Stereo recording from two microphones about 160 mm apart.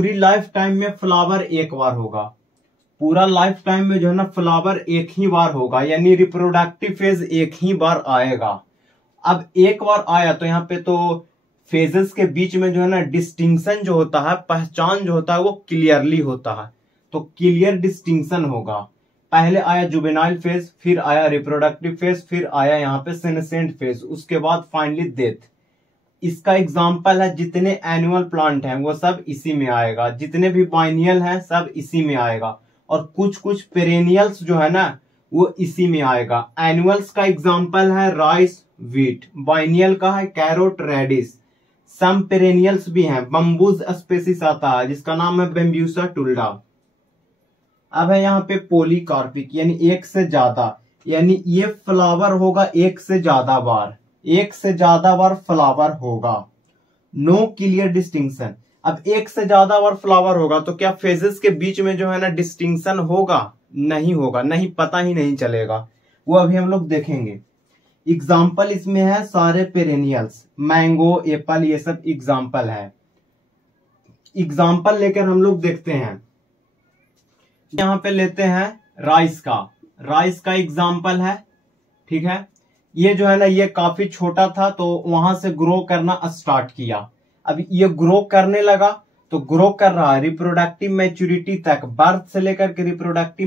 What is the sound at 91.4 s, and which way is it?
Speech, 10° right (ahead or behind).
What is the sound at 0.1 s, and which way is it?
Speech, 25° right (ahead or behind).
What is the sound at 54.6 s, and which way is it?
Speech, 20° right (ahead or behind).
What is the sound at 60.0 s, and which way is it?
Speech, 5° left (ahead or behind).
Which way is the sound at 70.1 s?
25° right (ahead or behind).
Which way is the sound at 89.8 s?
Centre (ahead or behind).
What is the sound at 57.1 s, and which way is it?
Speech, 30° right (ahead or behind).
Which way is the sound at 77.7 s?
Centre (ahead or behind).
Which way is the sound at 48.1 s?
20° right (ahead or behind).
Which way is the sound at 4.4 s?
Centre (ahead or behind).